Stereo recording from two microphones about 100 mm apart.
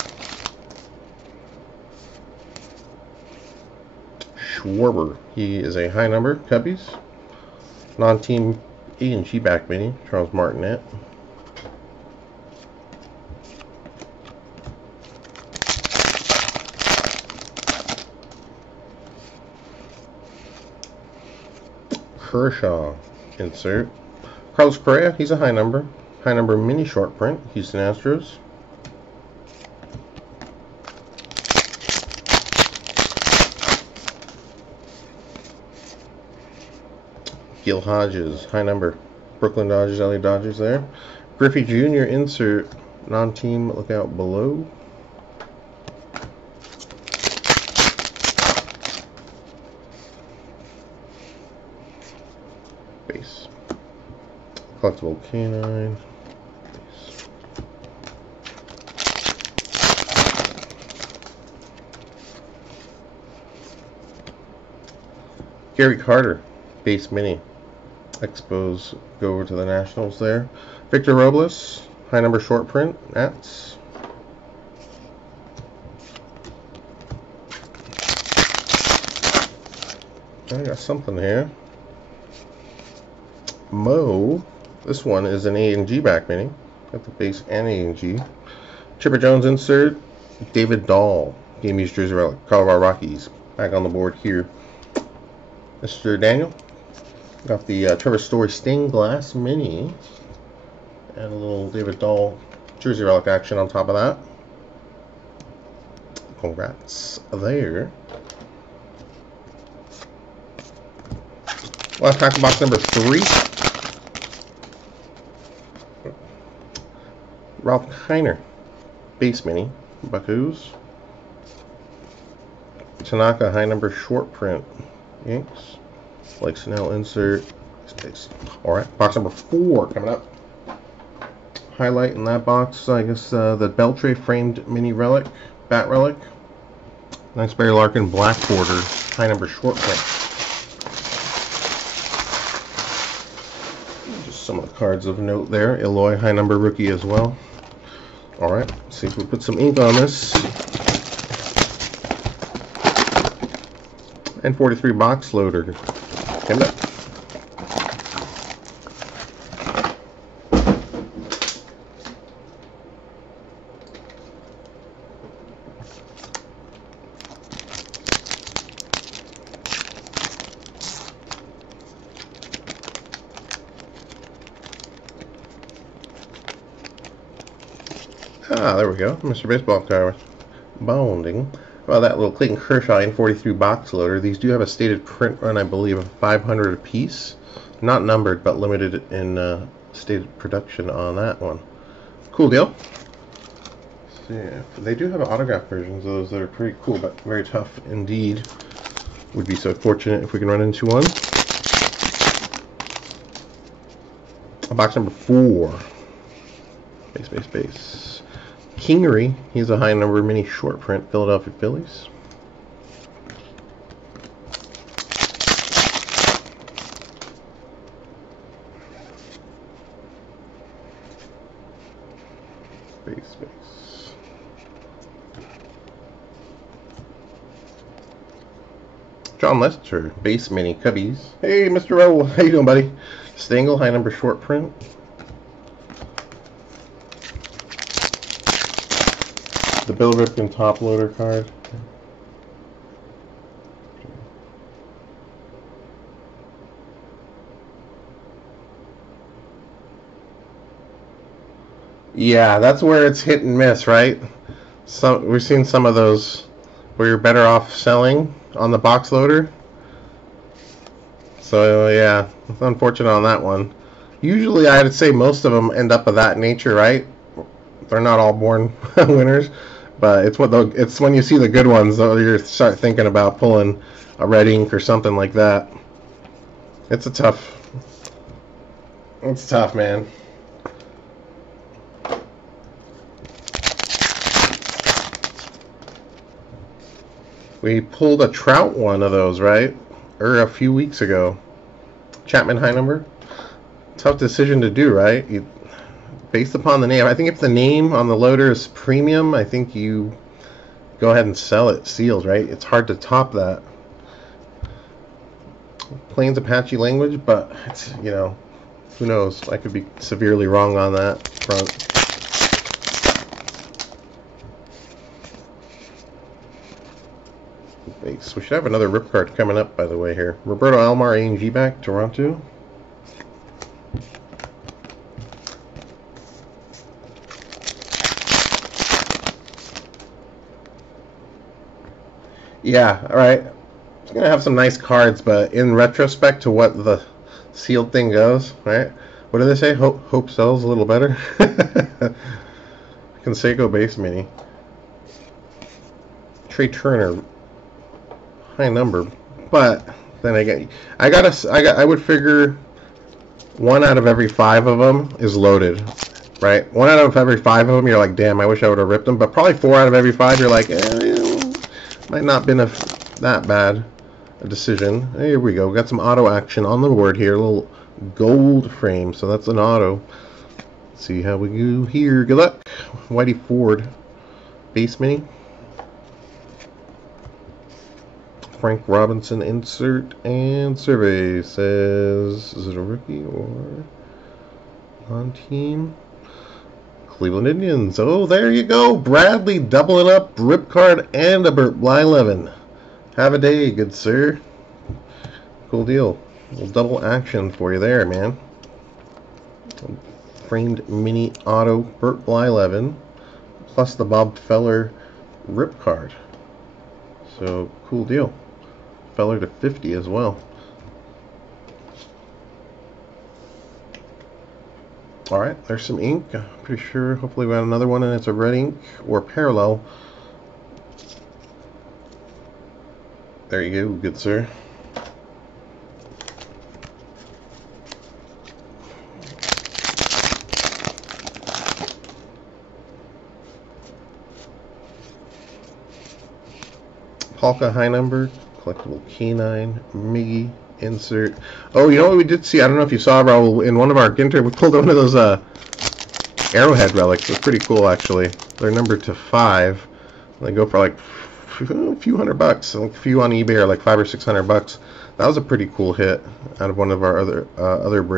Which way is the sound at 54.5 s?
Centre (ahead or behind).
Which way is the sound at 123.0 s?
5° right (ahead or behind).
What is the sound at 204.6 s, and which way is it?
Speech, 5° right (ahead or behind).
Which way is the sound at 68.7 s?
5° left (ahead or behind).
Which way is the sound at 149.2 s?
10° right (ahead or behind).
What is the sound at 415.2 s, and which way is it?
Speech, centre (ahead or behind).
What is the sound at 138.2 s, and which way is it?
Speech, 15° right (ahead or behind).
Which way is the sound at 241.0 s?
5° right (ahead or behind).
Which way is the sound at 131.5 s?
15° left (ahead or behind).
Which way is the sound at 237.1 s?
5° right (ahead or behind).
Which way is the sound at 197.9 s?
Centre (ahead or behind).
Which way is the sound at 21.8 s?
5° right (ahead or behind).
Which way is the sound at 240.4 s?
20° left (ahead or behind).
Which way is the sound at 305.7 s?
5° right (ahead or behind).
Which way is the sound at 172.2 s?
5° right (ahead or behind).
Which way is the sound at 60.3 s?
10° left (ahead or behind).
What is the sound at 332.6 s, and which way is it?
Speech, 20° left (ahead or behind).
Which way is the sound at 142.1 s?
35° right (ahead or behind).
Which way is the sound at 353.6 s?
15° right (ahead or behind).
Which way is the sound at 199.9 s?
10° left (ahead or behind).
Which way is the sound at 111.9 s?
5° right (ahead or behind).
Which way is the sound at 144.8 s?
15° left (ahead or behind).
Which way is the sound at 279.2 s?
5° right (ahead or behind).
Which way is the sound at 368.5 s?
20° left (ahead or behind).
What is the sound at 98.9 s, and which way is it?
Speech, 10° right (ahead or behind).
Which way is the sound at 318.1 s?
Centre (ahead or behind).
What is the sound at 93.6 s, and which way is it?
Speech, 10° left (ahead or behind).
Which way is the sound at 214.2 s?
15° left (ahead or behind).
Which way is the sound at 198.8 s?
15° left (ahead or behind).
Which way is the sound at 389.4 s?
Centre (ahead or behind).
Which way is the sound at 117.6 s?
5° right (ahead or behind).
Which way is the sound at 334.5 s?
Centre (ahead or behind).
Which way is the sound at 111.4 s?
5° left (ahead or behind).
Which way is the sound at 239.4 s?
Centre (ahead or behind).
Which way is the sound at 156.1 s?
15° right (ahead or behind).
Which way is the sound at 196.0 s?
10° left (ahead or behind).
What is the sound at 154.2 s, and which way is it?
Speech, 10° right (ahead or behind).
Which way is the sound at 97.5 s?
15° left (ahead or behind).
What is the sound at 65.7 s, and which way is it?
A man's voice, 5° right (ahead or behind).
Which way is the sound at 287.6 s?
Centre (ahead or behind).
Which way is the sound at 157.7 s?
15° right (ahead or behind).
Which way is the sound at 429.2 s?
Centre (ahead or behind).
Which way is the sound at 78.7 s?
Centre (ahead or behind).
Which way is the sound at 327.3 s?
Centre (ahead or behind).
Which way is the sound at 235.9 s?
15° left (ahead or behind).